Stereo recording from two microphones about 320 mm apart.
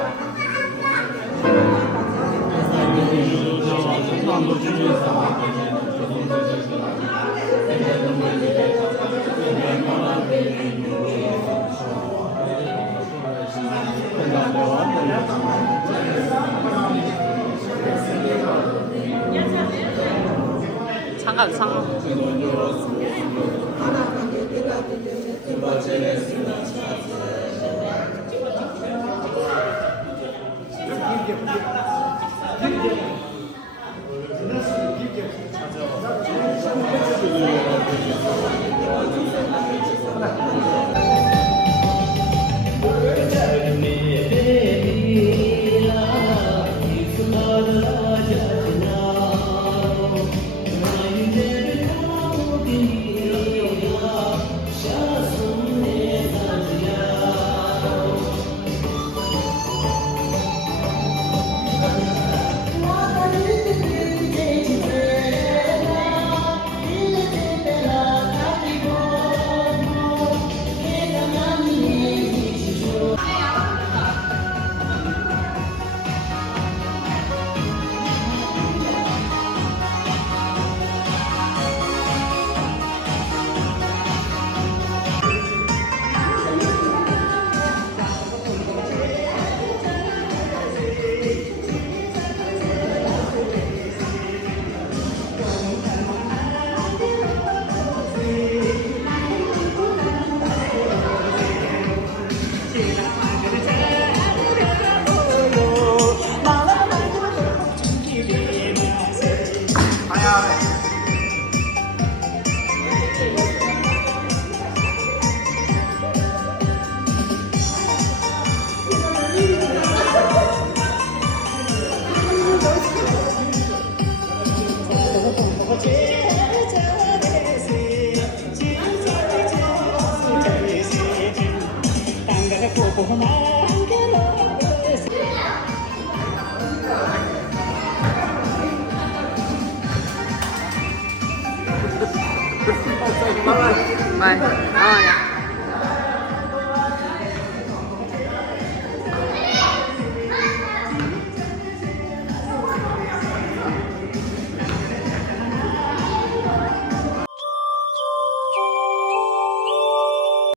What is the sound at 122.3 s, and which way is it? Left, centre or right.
Music, centre.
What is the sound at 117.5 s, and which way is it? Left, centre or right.
Music, left.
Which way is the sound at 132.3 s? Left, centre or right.
Centre.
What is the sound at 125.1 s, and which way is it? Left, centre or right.
Music, left.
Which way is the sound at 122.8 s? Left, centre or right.
Left.